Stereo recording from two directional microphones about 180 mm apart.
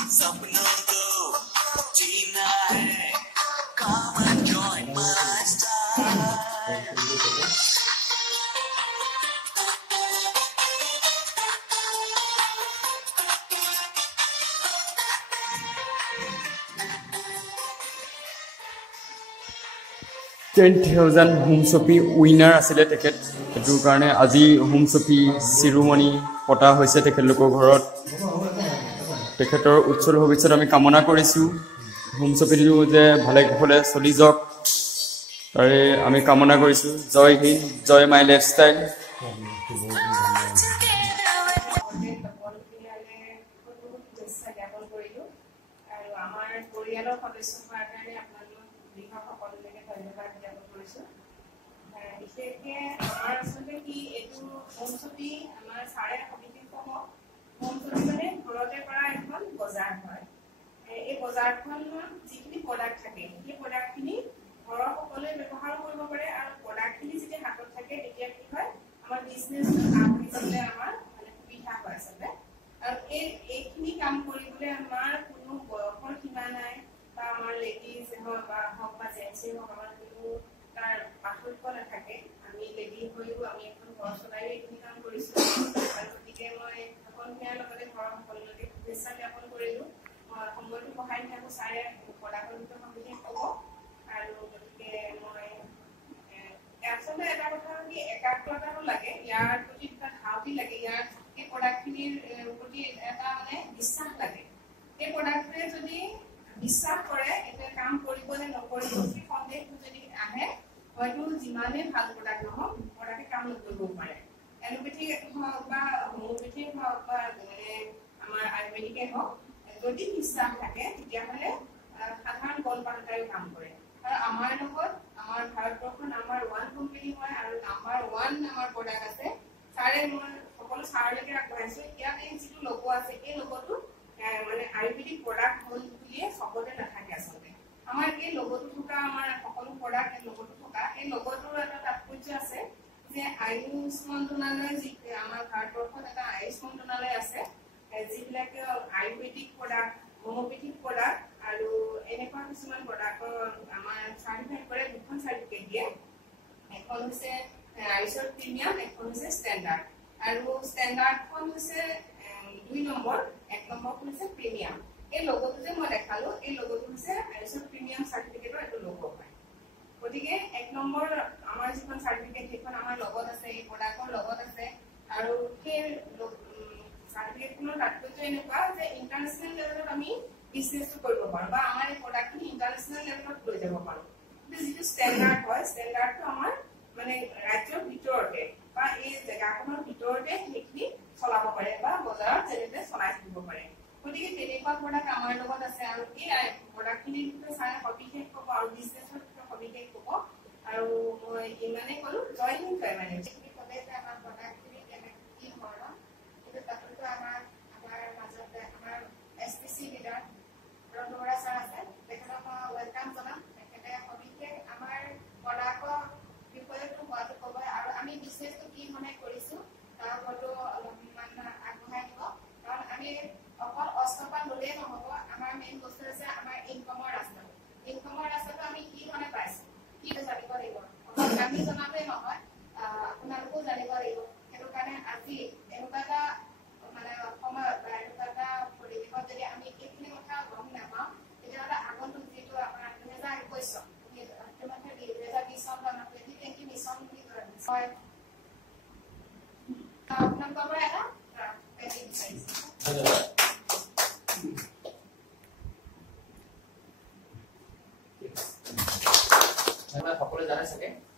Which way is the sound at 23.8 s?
10° right (ahead or behind).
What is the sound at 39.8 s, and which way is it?
Music, 20° right (ahead or behind).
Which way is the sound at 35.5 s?
10° right (ahead or behind).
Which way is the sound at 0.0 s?
35° right (ahead or behind).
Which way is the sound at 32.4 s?
15° right (ahead or behind).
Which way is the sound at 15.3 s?
10° right (ahead or behind).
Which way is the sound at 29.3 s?
10° right (ahead or behind).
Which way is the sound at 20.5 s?
10° right (ahead or behind).